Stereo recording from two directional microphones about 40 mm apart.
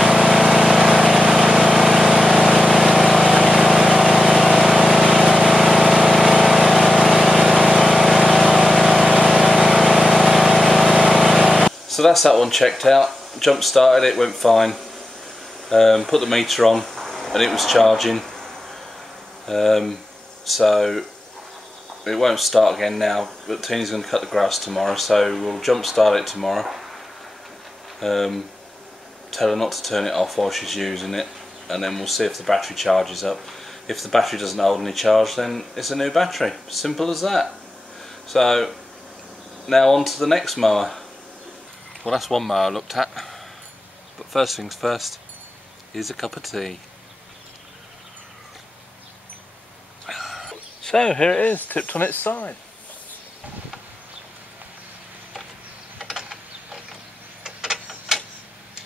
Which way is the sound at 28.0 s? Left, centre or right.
Centre.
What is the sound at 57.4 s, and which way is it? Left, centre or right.
Vehicle, centre.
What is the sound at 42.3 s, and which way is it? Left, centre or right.
Speech, centre.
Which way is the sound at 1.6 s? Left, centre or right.
Centre.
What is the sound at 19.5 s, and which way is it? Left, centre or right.
Speech, centre.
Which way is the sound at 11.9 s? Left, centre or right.
Centre.